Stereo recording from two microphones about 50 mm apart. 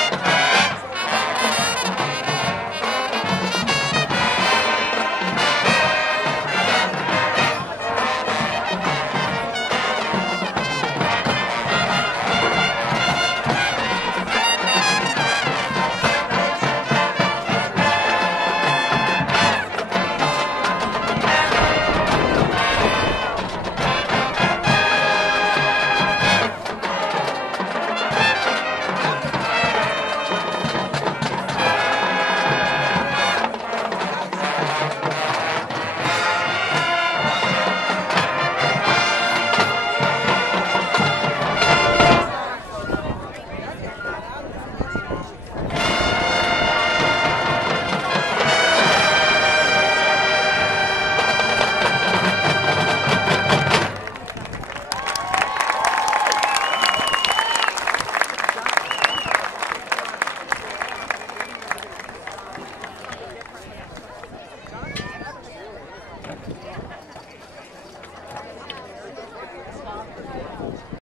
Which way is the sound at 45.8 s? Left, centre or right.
Centre.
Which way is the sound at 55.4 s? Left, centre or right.
Right.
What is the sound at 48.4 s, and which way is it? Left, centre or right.
Music, centre.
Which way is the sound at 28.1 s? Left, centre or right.
Centre.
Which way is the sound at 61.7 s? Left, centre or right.
Right.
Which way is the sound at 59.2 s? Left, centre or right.
Right.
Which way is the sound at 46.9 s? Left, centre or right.
Centre.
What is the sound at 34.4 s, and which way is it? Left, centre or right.
Music, right.